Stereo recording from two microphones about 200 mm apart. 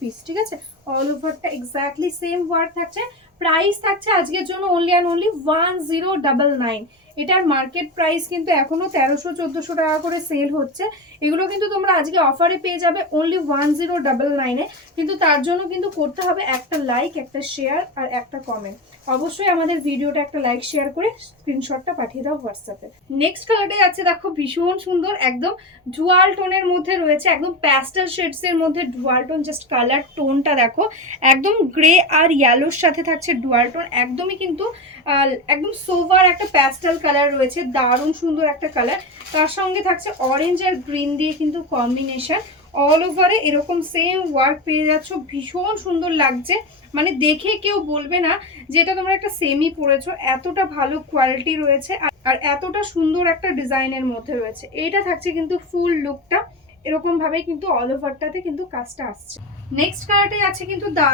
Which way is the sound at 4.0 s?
25° right (ahead or behind).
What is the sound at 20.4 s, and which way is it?
A woman's voice, 25° right (ahead or behind).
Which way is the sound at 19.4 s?
25° right (ahead or behind).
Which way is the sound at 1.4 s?
15° right (ahead or behind).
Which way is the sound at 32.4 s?
90° right.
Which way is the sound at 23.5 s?
25° right (ahead or behind).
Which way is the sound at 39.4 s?
25° right (ahead or behind).